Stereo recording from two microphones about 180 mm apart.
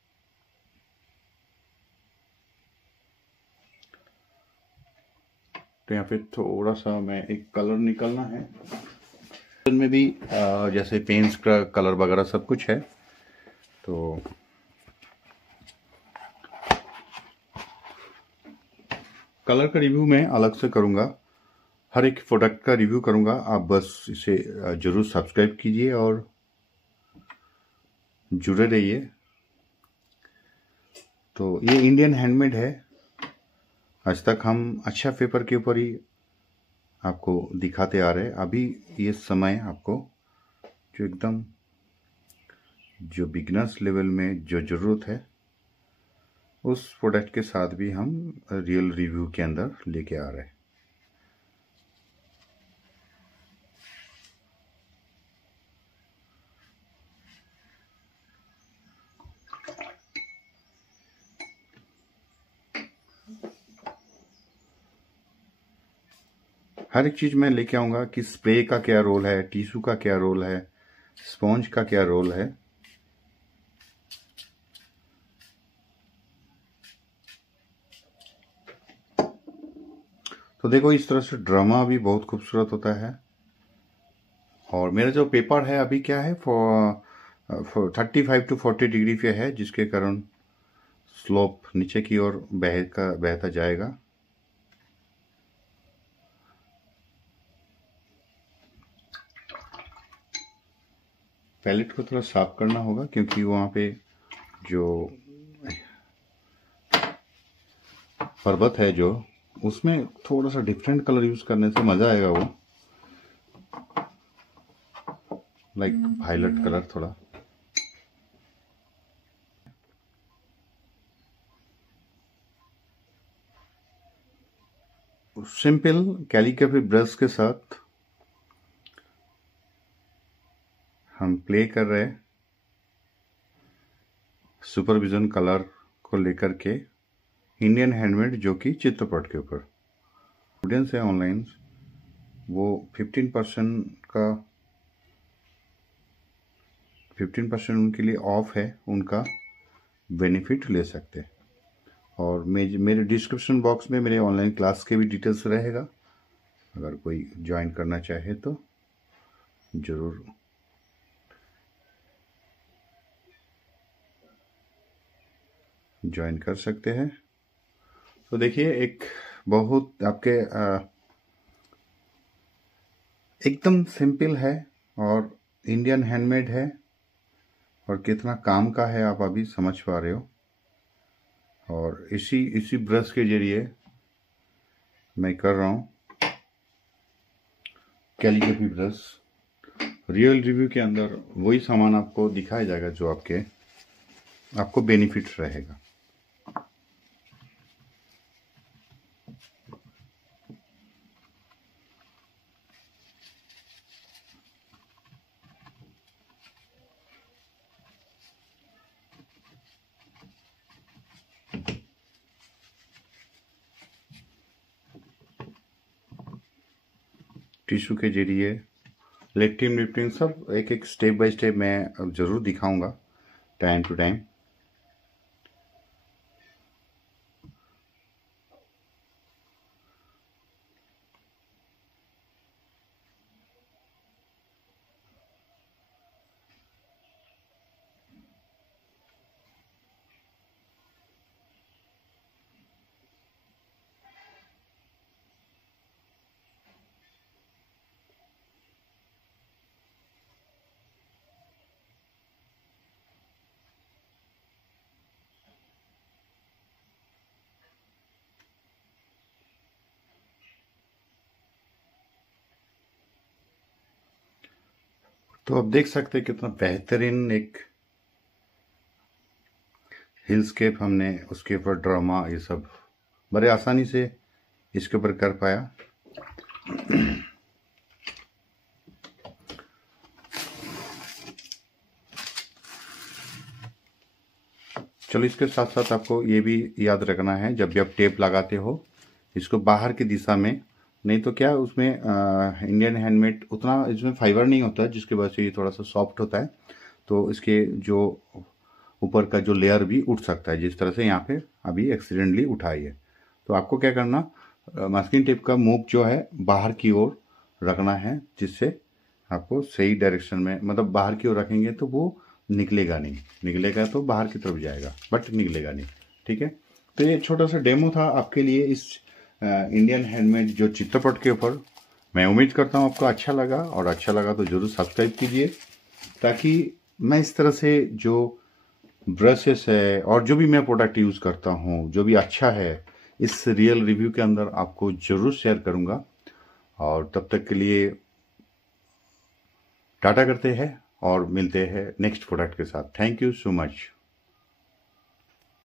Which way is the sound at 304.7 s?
15° left (ahead or behind).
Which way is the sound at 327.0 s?
15° left (ahead or behind).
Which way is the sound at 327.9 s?
25° left (ahead or behind).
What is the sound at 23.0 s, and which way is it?
Speech, 10° left (ahead or behind).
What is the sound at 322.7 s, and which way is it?
Speech, 10° left (ahead or behind).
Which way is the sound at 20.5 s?
10° left (ahead or behind).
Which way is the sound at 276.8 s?
25° left (ahead or behind).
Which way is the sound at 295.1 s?
15° left (ahead or behind).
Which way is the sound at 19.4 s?
80° left.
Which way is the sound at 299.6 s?
20° left (ahead or behind).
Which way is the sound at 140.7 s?
10° right (ahead or behind).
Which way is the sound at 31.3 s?
25° left (ahead or behind).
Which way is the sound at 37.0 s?
20° left (ahead or behind).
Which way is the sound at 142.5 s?
10° right (ahead or behind).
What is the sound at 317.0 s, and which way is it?
Speech, 30° left (ahead or behind).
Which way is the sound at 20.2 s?
25° left (ahead or behind).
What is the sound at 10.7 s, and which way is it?
Speech, 5° left (ahead or behind).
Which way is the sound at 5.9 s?
15° left (ahead or behind).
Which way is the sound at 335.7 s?
10° left (ahead or behind).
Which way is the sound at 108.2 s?
30° left (ahead or behind).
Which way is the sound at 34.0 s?
10° left (ahead or behind).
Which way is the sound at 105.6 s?
15° left (ahead or behind).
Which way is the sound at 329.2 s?
35° left (ahead or behind).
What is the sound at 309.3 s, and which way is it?
Speech, 5° left (ahead or behind).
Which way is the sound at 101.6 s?
60° left (ahead or behind).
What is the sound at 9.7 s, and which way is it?
Speech, 60° left (ahead or behind).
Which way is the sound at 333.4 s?
10° left (ahead or behind).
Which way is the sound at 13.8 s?
10° left (ahead or behind).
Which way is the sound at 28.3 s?
10° left (ahead or behind).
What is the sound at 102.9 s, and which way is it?
Speech, 20° left (ahead or behind).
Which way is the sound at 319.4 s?
45° left (ahead or behind).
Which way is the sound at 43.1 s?
10° right (ahead or behind).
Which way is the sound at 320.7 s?
15° left (ahead or behind).